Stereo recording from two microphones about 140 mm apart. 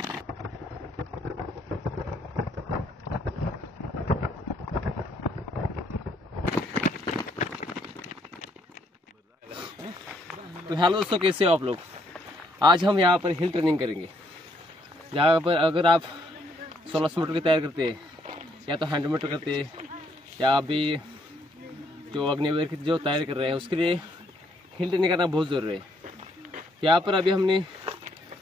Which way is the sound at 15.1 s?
40° right (ahead or behind).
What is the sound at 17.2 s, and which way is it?
Speech, 35° right (ahead or behind).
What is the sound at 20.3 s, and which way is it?
Speech, 35° right (ahead or behind).